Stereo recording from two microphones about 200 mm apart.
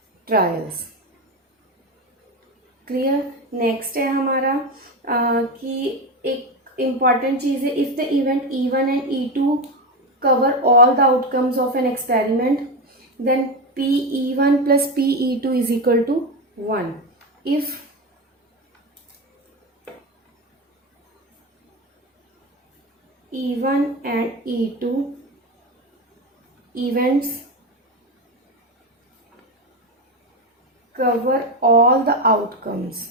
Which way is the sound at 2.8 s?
50° right (ahead or behind).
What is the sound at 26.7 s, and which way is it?
Speech, 45° right (ahead or behind).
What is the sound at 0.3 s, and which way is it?
Child singing, 50° right (ahead or behind).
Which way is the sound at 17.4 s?
50° right (ahead or behind).